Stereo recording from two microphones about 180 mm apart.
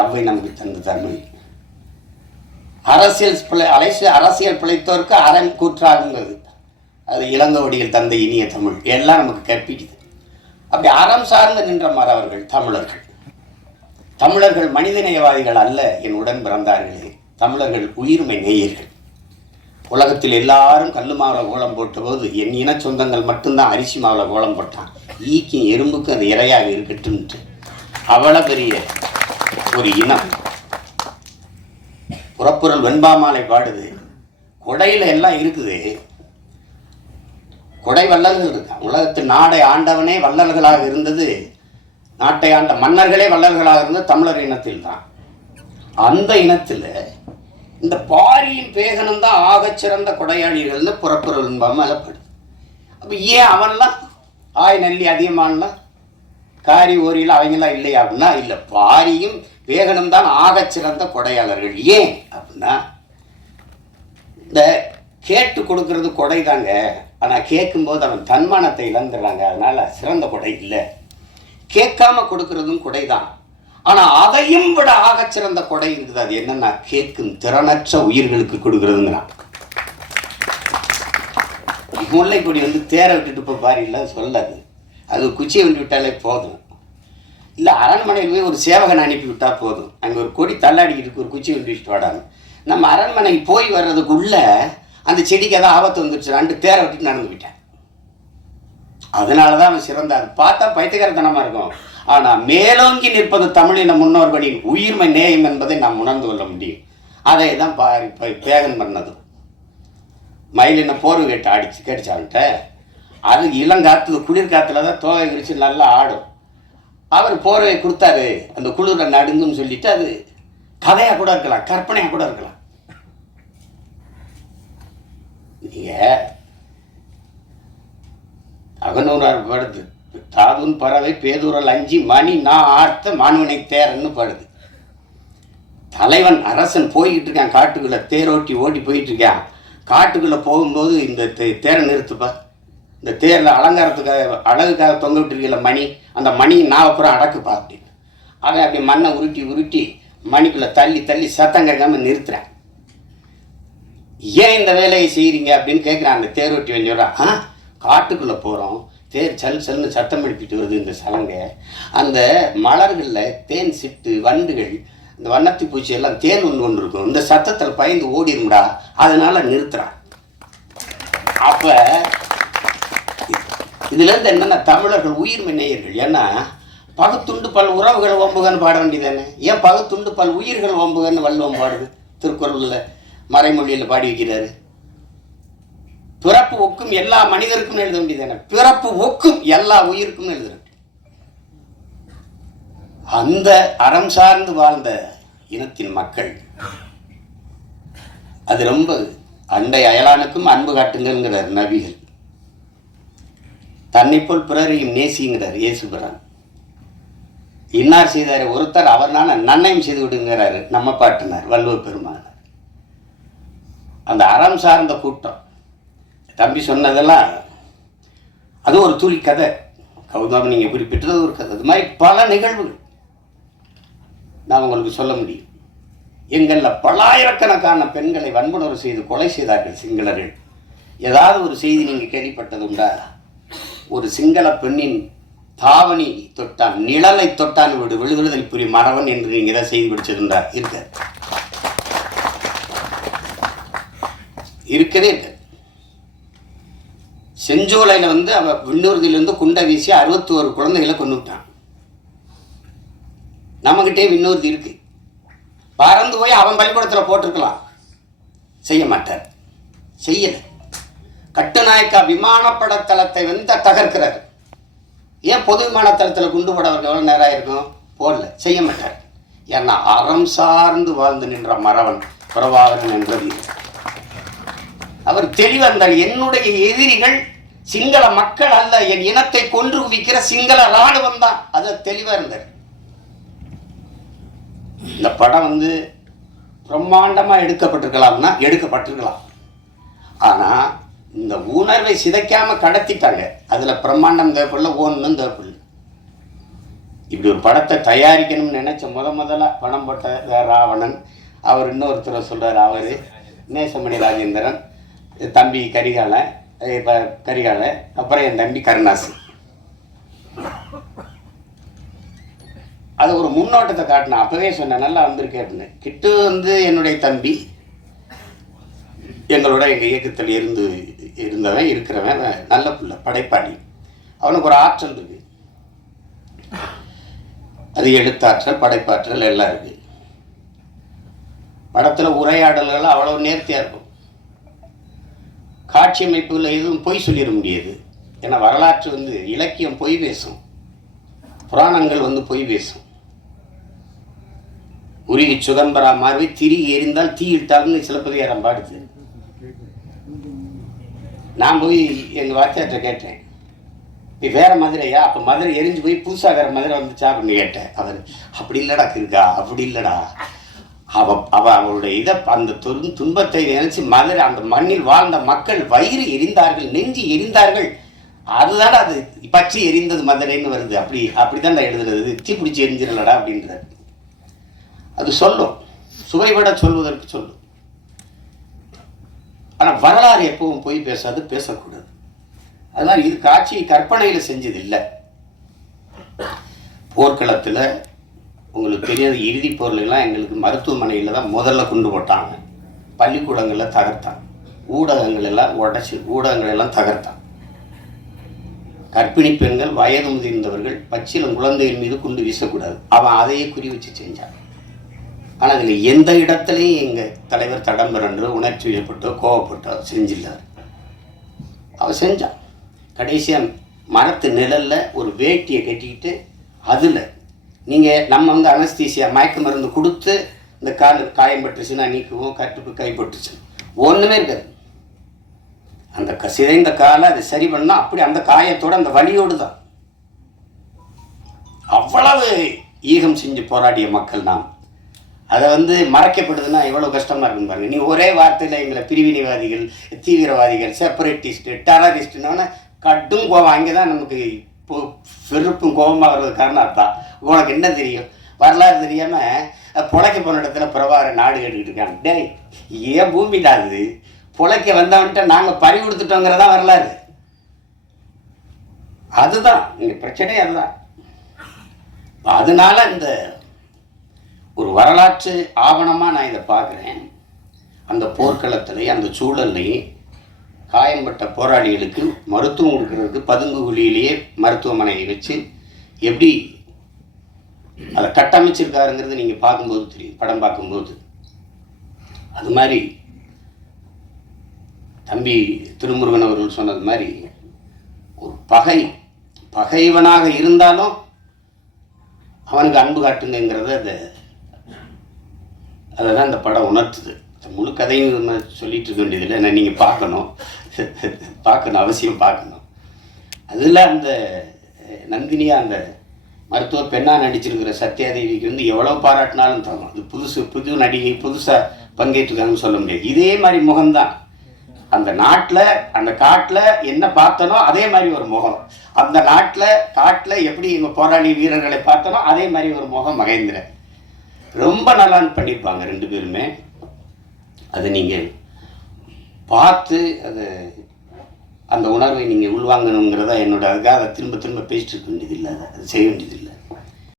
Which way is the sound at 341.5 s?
25° right (ahead or behind).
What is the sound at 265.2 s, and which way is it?
A man's voice, 25° right (ahead or behind).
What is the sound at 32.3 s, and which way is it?
A man's voice, 25° right (ahead or behind).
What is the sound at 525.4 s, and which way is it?
Speech, 20° right (ahead or behind).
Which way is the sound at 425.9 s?
25° right (ahead or behind).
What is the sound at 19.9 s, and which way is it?
A man's voice, 25° right (ahead or behind).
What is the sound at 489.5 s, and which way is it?
A man's voice, 25° right (ahead or behind).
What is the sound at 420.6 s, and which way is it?
Speech, 25° right (ahead or behind).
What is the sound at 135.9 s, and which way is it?
Speech, 25° right (ahead or behind).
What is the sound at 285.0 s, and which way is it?
Speech, 20° right (ahead or behind).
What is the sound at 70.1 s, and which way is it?
Speech, 25° right (ahead or behind).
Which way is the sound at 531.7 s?
20° right (ahead or behind).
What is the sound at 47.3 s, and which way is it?
Burping, 10° right (ahead or behind).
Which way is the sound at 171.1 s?
75° right (ahead or behind).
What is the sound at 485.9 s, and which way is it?
A man's voice, 25° right (ahead or behind).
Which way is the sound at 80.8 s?
90° right.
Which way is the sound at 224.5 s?
25° right (ahead or behind).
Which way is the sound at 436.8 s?
25° right (ahead or behind).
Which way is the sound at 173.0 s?
70° right (ahead or behind).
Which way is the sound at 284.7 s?
45° right (ahead or behind).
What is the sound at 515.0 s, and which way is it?
Speech, 25° right (ahead or behind).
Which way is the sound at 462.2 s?
25° right (ahead or behind).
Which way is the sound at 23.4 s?
25° right (ahead or behind).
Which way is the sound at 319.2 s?
25° right (ahead or behind).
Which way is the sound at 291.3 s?
25° right (ahead or behind).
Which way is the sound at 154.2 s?
25° right (ahead or behind).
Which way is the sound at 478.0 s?
25° right (ahead or behind).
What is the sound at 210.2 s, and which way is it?
Speech, 25° right (ahead or behind).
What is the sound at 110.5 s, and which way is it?
Speech, 25° right (ahead or behind).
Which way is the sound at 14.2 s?
25° right (ahead or behind).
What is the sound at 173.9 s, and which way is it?
Speech, 25° right (ahead or behind).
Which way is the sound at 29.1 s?
25° right (ahead or behind).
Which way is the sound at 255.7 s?
25° right (ahead or behind).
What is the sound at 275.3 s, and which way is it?
A man's voice, 25° right (ahead or behind).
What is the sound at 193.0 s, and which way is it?
A man's voice, 25° right (ahead or behind).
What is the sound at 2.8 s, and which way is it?
A man's voice, 25° right (ahead or behind).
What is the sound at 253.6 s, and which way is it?
A man's voice, 25° right (ahead or behind).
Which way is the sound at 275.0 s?
25° right (ahead or behind).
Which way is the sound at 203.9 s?
25° right (ahead or behind).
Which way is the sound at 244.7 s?
25° right (ahead or behind).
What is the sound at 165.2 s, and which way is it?
Speech, 25° right (ahead or behind).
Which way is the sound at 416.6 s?
20° right (ahead or behind).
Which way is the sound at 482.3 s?
25° right (ahead or behind).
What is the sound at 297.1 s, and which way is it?
Speech, 25° right (ahead or behind).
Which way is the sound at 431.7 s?
25° right (ahead or behind).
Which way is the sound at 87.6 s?
25° right (ahead or behind).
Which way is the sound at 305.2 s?
25° right (ahead or behind).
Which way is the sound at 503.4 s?
25° right (ahead or behind).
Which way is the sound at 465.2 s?
25° right (ahead or behind).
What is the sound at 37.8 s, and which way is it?
A man's voice, 25° right (ahead or behind).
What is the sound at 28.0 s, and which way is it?
A man's voice, 25° right (ahead or behind).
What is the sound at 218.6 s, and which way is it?
Speech, 25° right (ahead or behind).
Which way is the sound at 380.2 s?
25° right (ahead or behind).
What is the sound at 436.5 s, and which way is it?
Speech, 45° right (ahead or behind).